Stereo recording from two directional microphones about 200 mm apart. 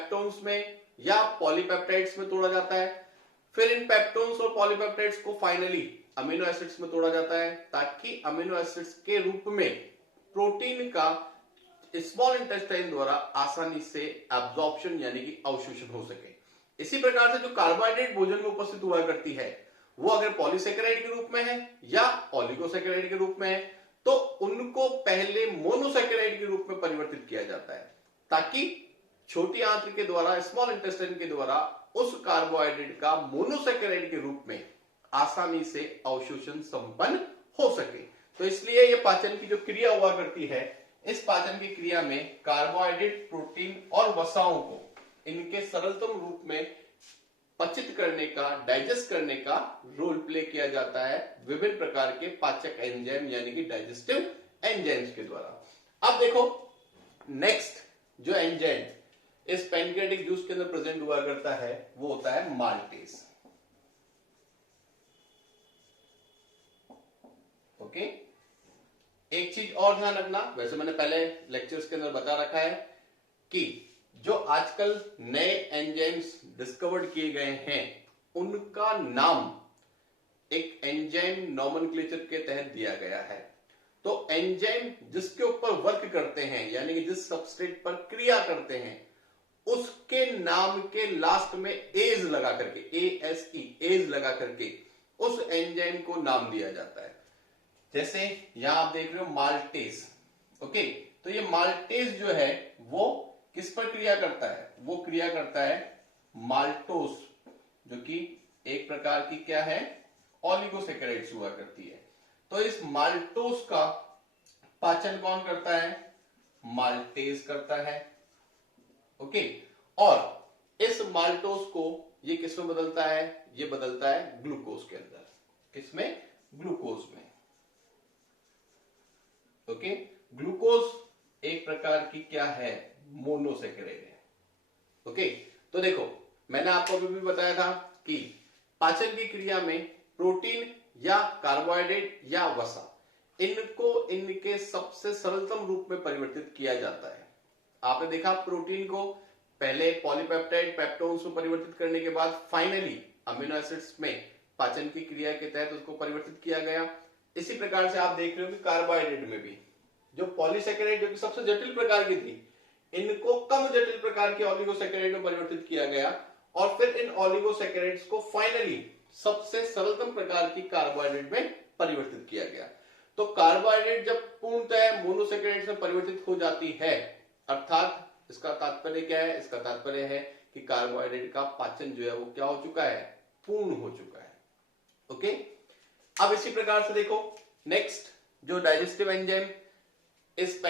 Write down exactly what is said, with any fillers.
Peptones में या polypeptides में तोड़ा जाता है। फिर इन पेप्टोन्स और पॉलीपेप्टाइड्स को फाइनली अमीनो एसिड्स में तोड़ा जाता है ताकि अमीनो एसिड्स के रूप में प्रोटीन का स्मॉल इंटेस्टाइन द्वारा आसानी से एब्जॉर्प्शन यानी कि अवशोषण हो सके। इसी प्रकार से जो कार्बोहाइड्रेट भोजन में उपस्थित हुआ करती है वो अगर पॉलीसेकेराइड के रूप में है या ओलिगोसेकेराइड के रूप में है तो उनको पहले मोनोसेकेराइड के रूप में परिवर्तित किया जाता है ताकि छोटी आंत्र के द्वारा स्मॉल इंटेस्टाइन के द्वारा उस कार्बोहाइड्रेट का मोनोसेकेराइड के रूप में आसानी से अवशोषण संपन्न हो सके। तो इसलिए ये पाचन की जो क्रिया हुआ करती है, इस पाचन की क्रिया में कार्बोहाइड्रेट, प्रोटीन और वसाओं को इनके सरलतम रूप में पचित करने का, डाइजेस्ट करने का रोल प्ले किया जाता है विभिन्न प्रकार के पाचक एंजाइम यानी कि डाइजेस्टिव एंजाइम्स के द्वारा। अब देखो नेक्स्ट जो एंजाइम इस पैनक्रियाटिक जूस के अंदर प्रेजेंट हुआ करता है वो होता है माल्टेज। ओके, एक चीज और ध्यान रखना, वैसे मैंने पहले लेक्चर्स के अंदर बता रखा है कि जो आजकल नए एंजाइम्स डिस्कवर्ड किए गए हैं उनका नाम एक एंजाइम नोमेनक्लेचर के तहत दिया गया है। तो एंजाइम जिसके ऊपर वर्क करते हैं यानी कि जिस सबस्ट्रेट पर क्रिया करते हैं उसके नाम के लास्ट में एज लगा करके, ए एस ई एज लगा करके उस एंजाइम को नाम दिया जाता है। जैसे यहां आप देख रहे हो माल्टेज। ओके, तो ये माल्टेज जो है वो किस पर क्रिया करता है? वो क्रिया करता है माल्टोस, जो कि एक प्रकार की क्या है, ओलिगोसेकेराइड्स हुआ करती है। तो इस माल्टोस का पाचन कौन करता है? माल्टेज करता है। ओके, और इस माल्टोस को ये किसमें बदलता है? ये बदलता है ग्लूकोज के अंदर। किसमें? ग्लूकोज में। ओके, ग्लूकोज एक प्रकार की क्या है, मोनोसेकेराइड है। ओके, तो देखो मैंने आपको अभी भी बताया था कि पाचन की क्रिया में प्रोटीन या कार्बोहाइड्रेट या वसा, इनको इनके सबसे सरलतम रूप में परिवर्तित किया जाता है। आपने देखा प्रोटीन को पहले पॉलीपेप्टाइड पेप्टोन्स में परिवर्तित करने के बाद फाइनली अमीनो एसिड्स में पाचन की क्रिया के तहत उसको परिवर्तित किया गया। इसी प्रकार से आप देख रहे हो कि कार्बोहाइड्रेट में भी जो पॉलीसेकेराइड जो कि सबसे जटिल प्रकार की थी, इनको कम जटिल प्रकार के ओलिगोसेकेराइड में परिवर्तित किया गया और फिर इन ओलिगोसेकेराइड्स को फाइनली सबसे सरलतम प्रकार की कार्बोहाइड्रेट में परिवर्तित किया गया। तो कार्बोहाइड्रेट जब पूर्णतः मोनोसेकेराइड्स में परिवर्तित हो जाती है, अर्थात इसका तात्पर्य क्या है? इसका तात्पर्य है कि कार्बोहाइड्रेट का पाचन जो है वो क्या हो चुका है, पूर्ण हो चुका है। ओके, अब इसी प्रकार से देखो नेक्स्ट जो डाइजेस्टिव एंजाइम इस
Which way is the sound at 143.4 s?
15° right (ahead or behind).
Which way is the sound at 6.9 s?
15° right (ahead or behind).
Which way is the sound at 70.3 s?
20° right (ahead or behind).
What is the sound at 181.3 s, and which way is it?
Speech, 20° right (ahead or behind).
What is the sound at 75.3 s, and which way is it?
A man's voice, 20° right (ahead or behind).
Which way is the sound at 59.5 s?
25° right (ahead or behind).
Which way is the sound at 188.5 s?
10° right (ahead or behind).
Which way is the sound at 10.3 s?
15° right (ahead or behind).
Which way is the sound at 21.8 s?
15° right (ahead or behind).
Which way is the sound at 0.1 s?
15° right (ahead or behind).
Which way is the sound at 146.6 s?
15° right (ahead or behind).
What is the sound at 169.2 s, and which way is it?
Speech, 25° right (ahead or behind).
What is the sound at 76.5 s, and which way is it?
A man's voice, 10° right (ahead or behind).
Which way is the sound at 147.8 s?
15° right (ahead or behind).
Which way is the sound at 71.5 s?
20° right (ahead or behind).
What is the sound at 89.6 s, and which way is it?
Speech, 15° right (ahead or behind).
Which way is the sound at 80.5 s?
20° right (ahead or behind).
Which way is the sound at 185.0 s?
15° right (ahead or behind).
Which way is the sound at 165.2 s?
25° right (ahead or behind).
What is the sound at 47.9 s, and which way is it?
Speech, 20° right (ahead or behind).